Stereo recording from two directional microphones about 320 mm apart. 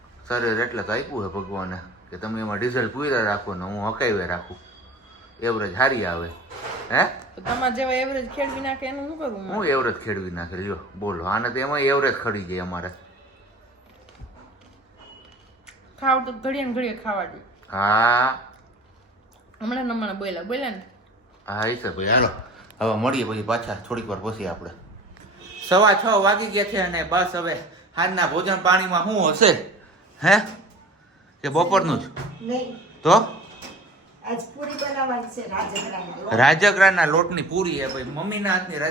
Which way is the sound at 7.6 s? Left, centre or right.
Centre.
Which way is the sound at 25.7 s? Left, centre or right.
Centre.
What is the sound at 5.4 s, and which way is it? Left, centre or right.
A man's voice, centre.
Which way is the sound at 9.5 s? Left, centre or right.
Centre.